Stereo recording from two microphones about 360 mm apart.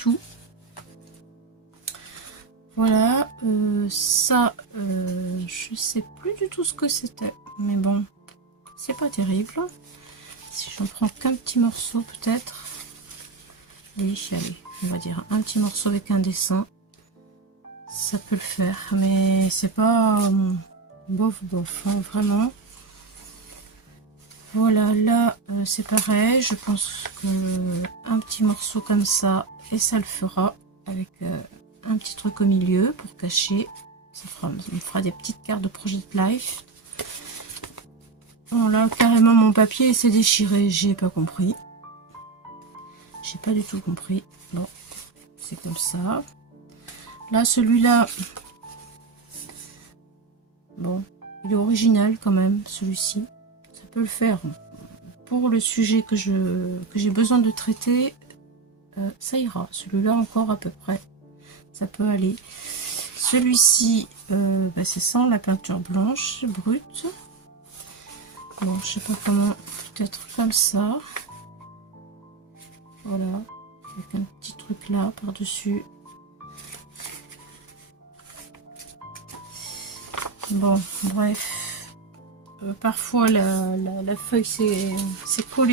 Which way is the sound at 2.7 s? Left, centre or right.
Left.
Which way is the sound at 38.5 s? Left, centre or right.
Left.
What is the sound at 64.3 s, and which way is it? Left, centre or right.
Speech, left.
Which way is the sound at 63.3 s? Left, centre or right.
Left.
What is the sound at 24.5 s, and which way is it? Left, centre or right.
Speech, left.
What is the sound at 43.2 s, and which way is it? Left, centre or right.
Speech, left.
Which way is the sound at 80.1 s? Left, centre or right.
Left.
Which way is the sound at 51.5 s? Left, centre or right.
Left.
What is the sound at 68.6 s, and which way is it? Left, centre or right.
Speech, left.